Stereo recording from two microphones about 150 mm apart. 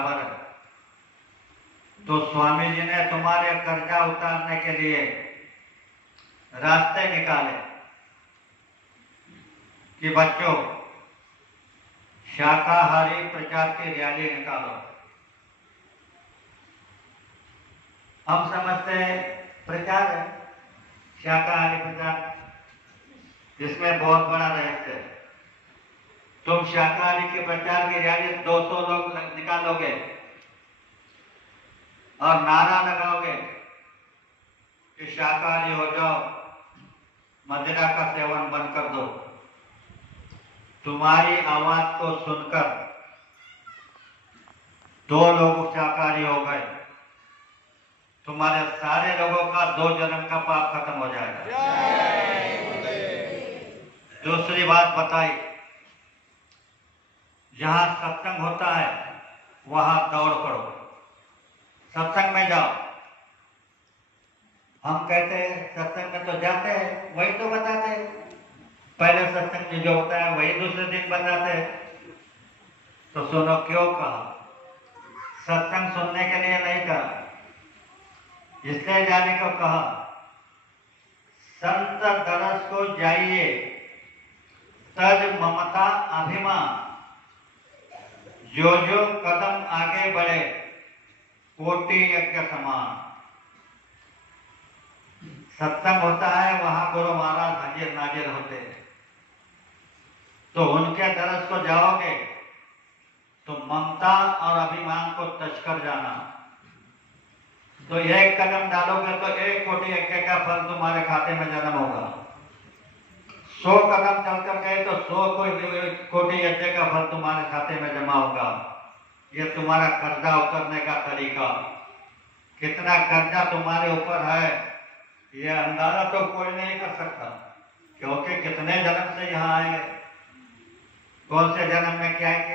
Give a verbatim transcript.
तो स्वामी जी ने तुम्हारे कर्जा उतारने के लिए रास्ते निकाले कि बच्चों शाकाहारी प्रचार की रैली निकालो। हम समझते हैं प्रचार है शाकाहारी प्रचार, जिसमें बहुत बड़ा रहस्य है। तुम शाकाहारी के प्रचार की रैली दो सौ लोग निकालोगे और नारा लगाओगे कि शाकाहारी हो जाओ, मदिरा का सेवन बंद कर दो। तुम्हारी आवाज को सुनकर दो लोग शाकाहारी हो गए, तुम्हारे सारे लोगों का दो जन्म का पाप खत्म हो जाएगा। दूसरी बात बताई, जहां सत्संग होता है वहां दौड़ पड़ो, सत्संग में जाओ। हम कहते हैं सत्संग में तो जाते हैं, वही तो बताते हैं, पहले सत्संग में जो होता है वही दूसरे दिन बताते हैं। तो सुनो क्यों कहा, सत्संग सुनने के लिए नहीं कहा, इसलिए जाने को कहा संत दरस को जाइए तज ममता अभिमान, जो जो कदम आगे बढ़े कोटि यज्ञ समान। सत्संग होता है वहां गुरु महाराज हाजिर नाजिर होते हैं, तो उनके दरस को जाओगे तो ममता और अभिमान को तज कर जाना। तो एक कदम डालोगे तो एक कोटि यज्ञ का फल तुम्हारे खाते में जन्म होगा। सौ कदम चलकर गए तो सौ कोटि यज्ञ का फल तुम्हारे खाते में जमा होगा। ये तुम्हारा कर्जा उतरने का तरीका। कितना कर्जा तुम्हारे ऊपर है ये अंदाजा तो कोई नहीं कर सकता, क्योंकि कितने जन्म से यहाँ आए, कौन से जन्म में क्या किया।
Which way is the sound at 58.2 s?
10° left (ahead or behind).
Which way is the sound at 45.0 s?
Centre (ahead or behind).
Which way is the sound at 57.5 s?
10° left (ahead or behind).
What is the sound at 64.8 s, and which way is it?
Mantra, 15° left (ahead or behind).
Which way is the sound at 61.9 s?
20° left (ahead or behind).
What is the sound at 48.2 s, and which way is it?
A man's voice, centre (ahead or behind).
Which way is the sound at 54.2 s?
Centre (ahead or behind).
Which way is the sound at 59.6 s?
15° left (ahead or behind).